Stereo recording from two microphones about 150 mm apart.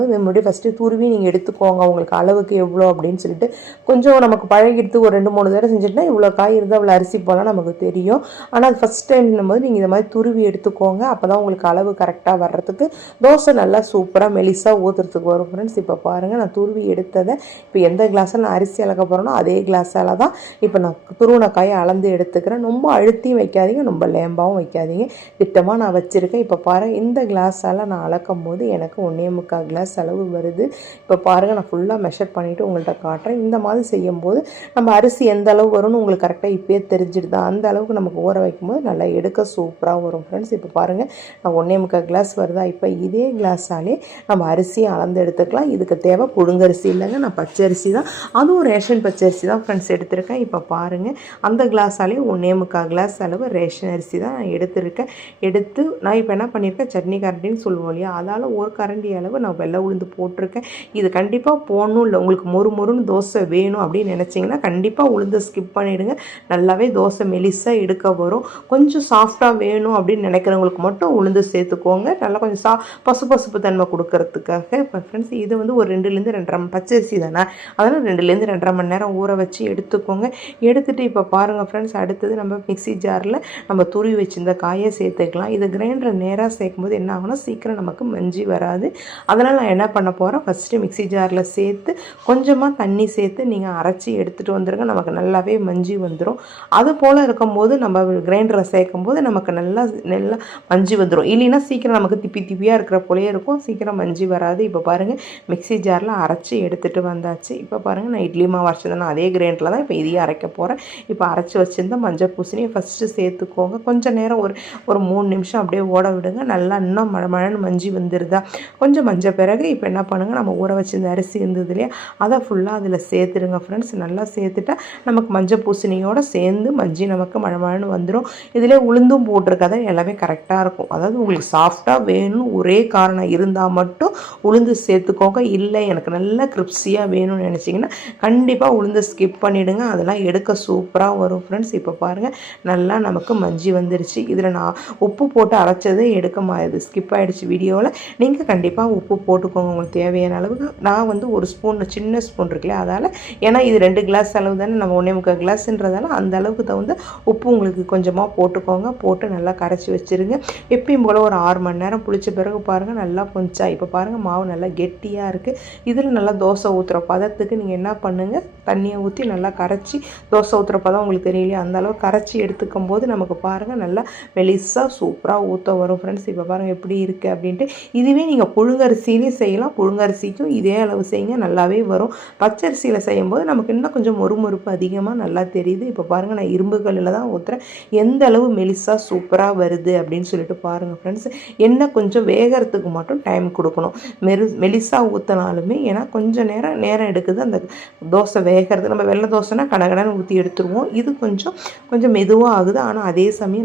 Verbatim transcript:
முடி ஃபஸ்ட்டு துருவி நீங்கள் எடுத்துக்கோங்க உங்களுக்கு அளவுக்கு எவ்வளோ அப்படின்னு சொல்லிட்டு. கொஞ்சம் நமக்கு பழகிடுத்து ஒரு ரெண்டு மூணு தடவை செஞ்சுட்டுனா இவ்வளோ காய் இருந்தால் அவ்வளோ அரிசி போகலாம் நமக்கு தெரியும். ஆனால் அது ஃபஸ்ட் டைம்னும் போது நீங்கள் இந்த மாதிரி துருவி எடுத்துக்கோங்க. அப்போ தான் உங்களுக்கு அளவு கரெக்டாக வர்றதுக்கு தோசை நல்லா சூப்பராக மெலிசாக ஊற்றுறதுக்கு வரும் ஃப்ரெண்ட்ஸ். இப்போ பாருங்கள் நான் துருவி எடுத்ததை இப்போ எந்த கிளாஸில் நான் அரிசி அளக்க போகிறேனோ அதே கிளாஸால் தான் இப்போ நான் துருவின காயை அளந்து எடுத்துக்கிறேன். ரொம்ப அழுத்தியும் வைக்காதீங்க, ரொம்ப லேம்பாகவும் வைக்காதீங்க, திட்டமாக நான் வச்சுருக்கேன். இப்போ பாருங்கள் இந்த கிளாஸால் நான் அளக்கும் போது எனக்கு ஒன்றே முக்கால் கிளாஸ் அளவு வருது. இப்போ பாருங்கள் நான் ஃபுல்லாக மெஷர் பண்ணிவிட்டு உங்கள்கிட்ட காட்டுறேன். இந்த மாதிரி செய்யும்போது நம்ம அரிசி எந்த அளவு வரும்னு உங்களுக்கு கரெக்டாக இப்போயே தெரிஞ்சிடுது. அந்த அளவுக்கு நமக்கு ஊற வைக்கும்போது நல்லா எடுக்க சூப்பராக வரும் ஃப்ரெண்ட்ஸ். இப்போ பாருங்கள் நான் ஒன்றே முக்கால் கிளாஸ் வருதா. இப்போ இதே கிளாஸாலே நம்ம அரிசியை அளந்து எடுத்துக்கலாம். இதுக்கு தேவை புழுங்கரிசி இல்லைங்க, நான் பச்சரிசி தான், அதுவும் ரேஷன் பச்சரிசி தான் ஃப்ரெண்ட்ஸ் எடுத்திருக்கேன். இப்போ பாருங்கள் அந்த கிளாஸாலே ஒன்றே முக்கால் கிளாஸ் அளவு ரேஷன் அரிசி தான் நான் எடுத்திருக்கேன். எடுத்து நான் இப்போ என்ன பண்ணியிருக்கேன், சட்னி கரண்டின்னு சொல்லுவோம் இல்லையா, அதால் ஒரு கரண்டி அளவு நான் வெள்ளை உளுந்து போட்டிருக்கேன். இது கண்டிப்பாக போடணும் இல்லை, உங்களுக்கு மொறு மொறுன்னு தோசை வேணும் அப்படின்னு நினச்சிங்கன்னா கண்டிப்பாக உளுந்து ஸ்கிப் பண்ணிவிடுங்க. நல்லாவே தோசை மெலிசாக எடுக்க வரும். கொஞ்சம் சாஃப்டாக வேணும் அப்படின்னு நினைக்கிறவங்களுக்கு மட்டும் உளுந்து சேர்த்துக்கோங்க, நல்லா கொஞ்சம் சா பசு பசுப்பு தன்மை கொடுக்கறதுக்காக. இப்போ ஃப்ரெண்ட்ஸ் இது வந்து ஒரு ரெண்டுலேருந்து ரெண்டரை பச்சரிசி தானே, அதனால் ரெண்டுலேருந்து ரெண்டரை மணி நேரம் ஊற வச்சு எடுத்துக்கோங்க. எடுத்துகிட்டு இப்போ பாருங்கள் ஃப்ரெண்ட்ஸ், அடுத்தது நம்ம மிக்சி ஜாரில் நம்ம துருவி வச்சுருந்த காயை சேர்த்துக்கலாம். இது கிரைண்டரை நேராக சேர்க்கும்போது என்ன ஆகும்னா சீக்கிரம் நமக்கு மஞ்சி வராது. அதனால் நான் என்ன பண்ண போகிறேன், ஃபஸ்ட்டு மிக்சி ஜாரில் சேர்த்து கொஞ்சமாக தண்ணி சேர்த்து நீங்கள் அரைச்சி எடுத்துகிட்டு வந்துடுங்க. நமக்கு நல்லாவே மஞ்சி வந்துடும். அது போல் இருக்கும்போது நம்ம கிரைண்டரில் சேர்க்கும் போது நமக்கு நல்லா நல்லா மஞ்சி வந்துடும். இல்லைன்னா சீக்கிரம் நமக்கு திப்பி திப்பியாக இருக்கிற போலேயே இருக்கும், சீக்கிரம் மஞ்சி வராது. இப்போ பாருங்கள் மிக்சி ஜாரில் அரைச்சி எடுத்துகிட்டு வந்தாச்சு. இப்போ பாருங்கள் நான் இட்லி மாவு அரைச்சது அதே கிரைண்டரில் தான் இப்போ இதையும் அரைக்க போகிறேன். இப்போ அரைச்சி வச்சுருந்த மஞ்சள் பூசணியை ஃபஸ்ட்டு சேர்த்துக்கோங்க. கொஞ்சம் நேரம் ஒரு ஒரு மூணு நிமிஷம் அப்படியே ஓட விடுங்க. நல்லா இன்னும் மழை மழைன்னு மஞ்சி வந்துடுதா, கொஞ்சம் மஞ்சள் பிறகு இப்போ என்ன பண்ணுங்கள், நம்ம ஊற வச்சிருந்த அரிசி இருந்தது இல்லையா, அதை ஃபுல்லாக அதில் சேர்த்துடுங்க ஃப்ரெண்ட்ஸ். நல்லா சேர்த்துட்டா நமக்கு மஞ்சள் பூசணியோடு சேர்ந்து மஞ்சி நமக்கு மழை மழைன்னு வந்துடும். இதிலே உளுந்தும் போட்டிருக்காத எல்லாமே கரெக்டாக இருக்கும். அதாவது உங்களுக்கு சாஃப்டாக வேணும்னு ஒரே காரணம் இருந்தால் மட்டும் உளுந்து சேர்த்துக்கோங்க. இல்லை எனக்கு நல்லா கிரிப்ஸியாக வேணும்னு நினச்சிங்கன்னா கண்டிப்பாக உளுந்து ஸ்கிப் பண்ணிவிடுங்க. அதெல்லாம் எடுக்க சூப்பராக வரும் ஃப்ரெண்ட்ஸ். இப்போ பாருங்கள் நல்லா நமக்கு மஞ்சி வந்துருச்சு. இதில் நான் உப்பு போட்டு அரைச்சது எடுக்க இது ஸ்கிப் ஆகிடுச்சு வீடியோவில். நீங்கள் கண்டிப்பாக உப்பு போட்டுக்கோங்க உங்களுக்கு தேவையான அளவுக்கு. நான் வந்து ஒரு ஸ்பூன் சின்ன ஸ்பூன் இருக்குல்ல, அதால் ஏன்னா இது ரெண்டு கிளாஸ் அளவு தானே, நம்ம ஒன்றே முக்கால் கிளாஸ்ன்றதால அந்த அளவுக்கு தகுந்த உப்பு உங்களுக்கு கொஞ்சமாக போட்டுக்கோங்க. போட்டு நல்லா கரைச்சி வச்சுருங்க. எப்பயும் போல் ஒரு ஆறு மணி நேரம் புளிச்ச பிறகு பாருங்கள் நல்லா பொஞ்சா. இப்போ பாருங்கள் மாவு நல்லா கெட்டியாக இருக்குது. இதில் நல்லா தோசை ஊற்றுற பதத்துக்கு நீங்கள் என்ன பண்ணுங்கள், தண்ணியை ஊற்றி நல்லா கரைச்சி தோசை ஊற்றுற பதம் உங்களுக்கு தெரியலையா, அந்த அளவு கரைச்சி எடுத்துக்கும் போது நமக்கு பாருங்கள் நல்லா மெலிசாக சூப்பராக ஊற்ற வரும் ஃப்ரெண்ட்ஸ். இப்போ பாருங்கள் எப்படி இருக்குது அப்படின்ட்டு. இதுவே நீங்கள் புழுங்கரிசிலையும் செய்யலாம், புழுங்கரிசிக்கும் இதே அளவு செய்யுங்க, நல்லாவே வரும். பச்சரிசியில் செய்யும்போது நமக்கு இன்னும் கொஞ்சம் மொறுமொறுப்பு அதிகமாக நல்லா தெரியுது. இப்போ பாருங்கள் நான் இரும்பு கல்லில் தான் ஊற்றுறேன். எந்த அளவு மெலிசாக சூப்பராக வருது அப்படின்னு சொல்லிட்டு பாருங்கள் ஃப்ரெண்ட்ஸ். என்ன கொஞ்சம் வேகிறதுக்கு மட்டும் டைம் கொடுக்கணும். மெரு மெலிசாக ஊற்றினாலுமே ஏன்னா கொஞ்சம் நேரம் நேரம் எடுக்குது அந்த தோசை வேகிறது. நம்ம வெள்ளை தோசைனா கடகடன்னு ஊற்றி எடுத்துருவோம். இது கொஞ்சம் கொஞ்சம் மெதுவாக ஆகுது. ஆனால் அதே சமயம்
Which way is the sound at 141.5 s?
10° right (ahead or behind).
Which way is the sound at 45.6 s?
15° right (ahead or behind).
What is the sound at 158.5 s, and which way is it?
A woman's voice, 10° right (ahead or behind).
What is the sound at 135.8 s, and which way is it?
Speech, 5° right (ahead or behind).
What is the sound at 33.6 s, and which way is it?
Speech, 15° right (ahead or behind).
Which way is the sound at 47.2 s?
30° right (ahead or behind).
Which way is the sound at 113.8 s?
5° right (ahead or behind).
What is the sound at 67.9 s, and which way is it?
Speech, 10° right (ahead or behind).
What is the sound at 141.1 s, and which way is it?
Speech, 25° right (ahead or behind).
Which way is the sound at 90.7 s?
10° right (ahead or behind).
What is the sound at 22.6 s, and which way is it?
Speech, 15° right (ahead or behind).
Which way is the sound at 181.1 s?
10° right (ahead or behind).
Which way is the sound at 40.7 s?
15° right (ahead or behind).